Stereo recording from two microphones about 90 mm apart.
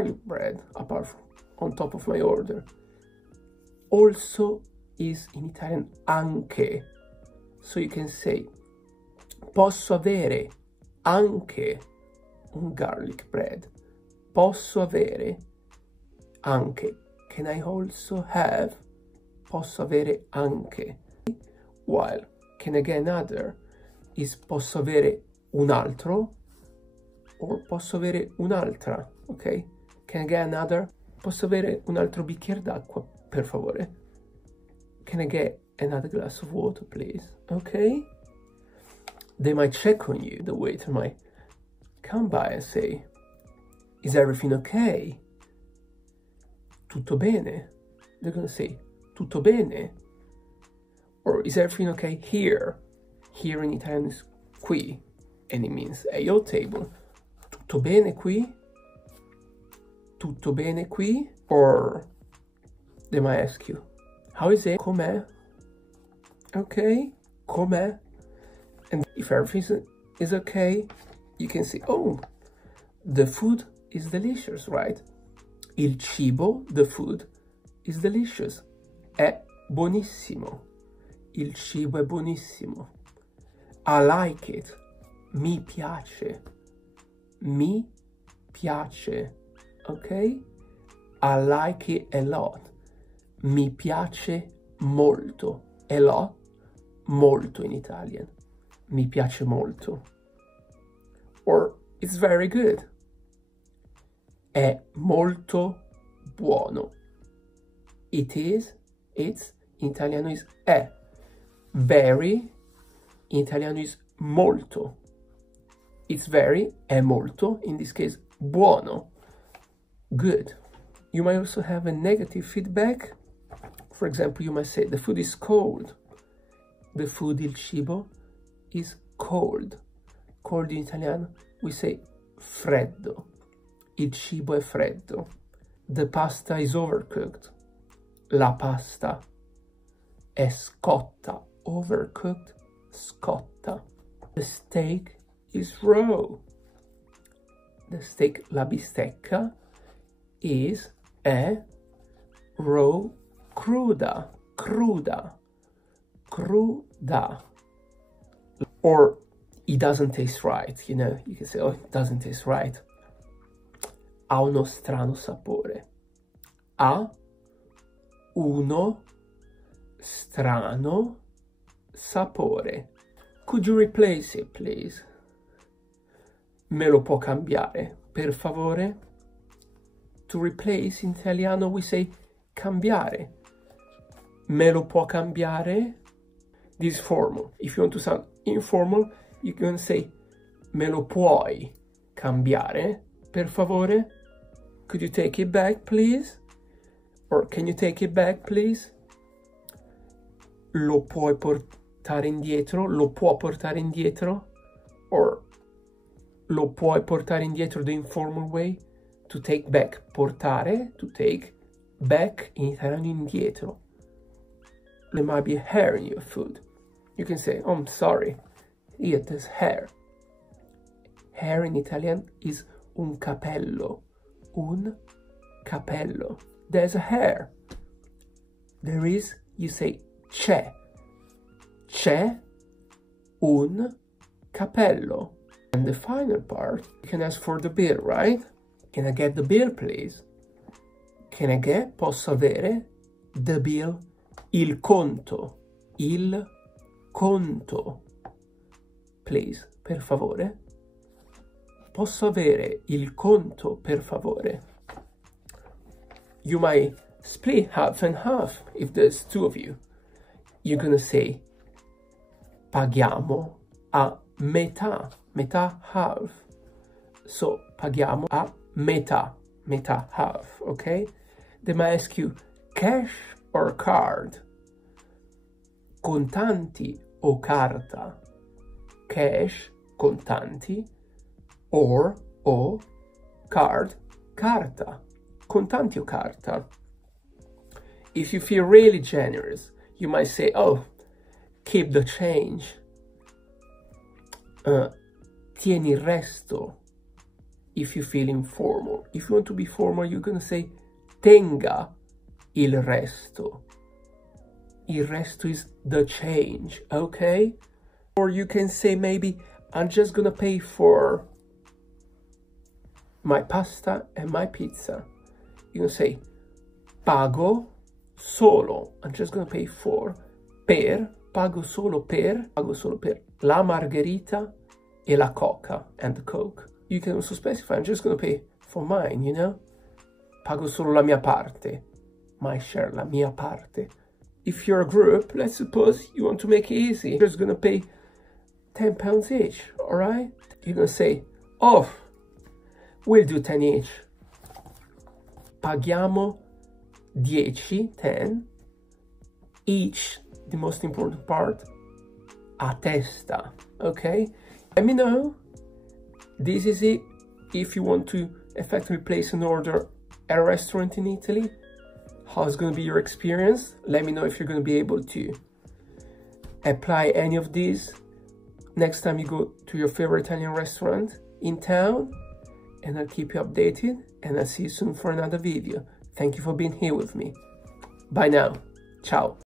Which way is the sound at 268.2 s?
Centre (ahead or behind).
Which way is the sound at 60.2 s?
15° left (ahead or behind).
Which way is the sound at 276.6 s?
35° left (ahead or behind).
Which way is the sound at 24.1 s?
20° left (ahead or behind).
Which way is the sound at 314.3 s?
20° left (ahead or behind).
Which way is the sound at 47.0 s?
15° left (ahead or behind).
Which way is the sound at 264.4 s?
15° left (ahead or behind).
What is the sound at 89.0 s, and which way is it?
Speech, 15° left (ahead or behind).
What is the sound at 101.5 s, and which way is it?
Speech, 20° left (ahead or behind).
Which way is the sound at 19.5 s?
20° left (ahead or behind).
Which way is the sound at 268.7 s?
20° left (ahead or behind).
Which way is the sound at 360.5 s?
20° left (ahead or behind).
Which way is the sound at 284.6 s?
20° left (ahead or behind).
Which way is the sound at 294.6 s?
15° left (ahead or behind).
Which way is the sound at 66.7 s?
15° left (ahead or behind).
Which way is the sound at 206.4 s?
15° left (ahead or behind).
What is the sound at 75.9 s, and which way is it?
Speech, 20° left (ahead or behind).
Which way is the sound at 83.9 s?
20° left (ahead or behind).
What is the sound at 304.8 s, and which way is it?
Speech, 15° left (ahead or behind).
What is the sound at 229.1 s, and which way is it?
Speech, 20° left (ahead or behind).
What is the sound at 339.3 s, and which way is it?
Speech, 20° left (ahead or behind).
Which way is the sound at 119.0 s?
Centre (ahead or behind).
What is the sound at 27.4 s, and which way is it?
Speech, 20° left (ahead or behind).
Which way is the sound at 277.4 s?
20° left (ahead or behind).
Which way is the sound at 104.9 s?
15° left (ahead or behind).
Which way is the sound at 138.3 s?
20° left (ahead or behind).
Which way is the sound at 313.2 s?
20° left (ahead or behind).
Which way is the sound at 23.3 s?
Centre (ahead or behind).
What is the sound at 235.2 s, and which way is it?
Music, centre (ahead or behind).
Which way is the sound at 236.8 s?
Centre (ahead or behind).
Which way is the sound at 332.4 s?
20° left (ahead or behind).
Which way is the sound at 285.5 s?
20° left (ahead or behind).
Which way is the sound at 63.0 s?
20° left (ahead or behind).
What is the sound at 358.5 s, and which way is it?
Speech, 15° left (ahead or behind).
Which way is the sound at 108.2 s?
20° left (ahead or behind).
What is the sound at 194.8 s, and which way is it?
Speech, 15° left (ahead or behind).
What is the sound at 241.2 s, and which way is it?
Speech, 20° left (ahead or behind).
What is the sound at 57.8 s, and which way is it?
Speech, 15° left (ahead or behind).